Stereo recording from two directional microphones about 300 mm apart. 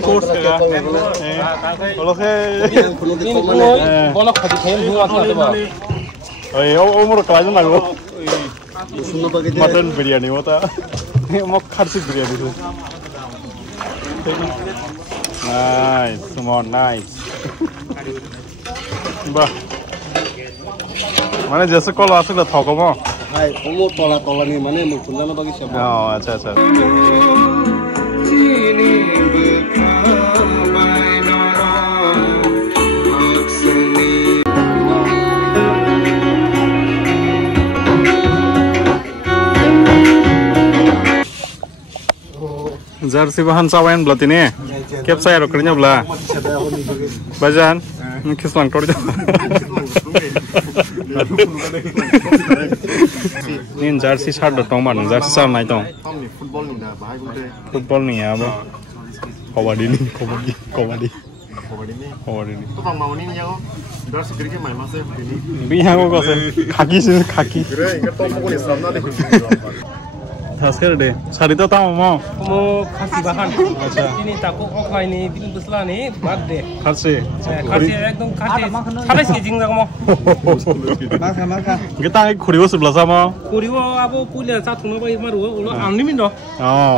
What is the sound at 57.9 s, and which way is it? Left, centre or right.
Speech, centre.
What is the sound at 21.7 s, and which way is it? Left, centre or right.
Speech, centre.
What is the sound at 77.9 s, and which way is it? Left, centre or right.
A man's voice, centre.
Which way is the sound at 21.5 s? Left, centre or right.
Centre.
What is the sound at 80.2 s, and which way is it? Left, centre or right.
Speech, centre.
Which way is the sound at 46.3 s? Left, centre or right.
Centre.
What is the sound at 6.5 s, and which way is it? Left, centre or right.
Speech, centre.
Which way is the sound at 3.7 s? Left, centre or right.
Centre.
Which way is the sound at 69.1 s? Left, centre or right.
Centre.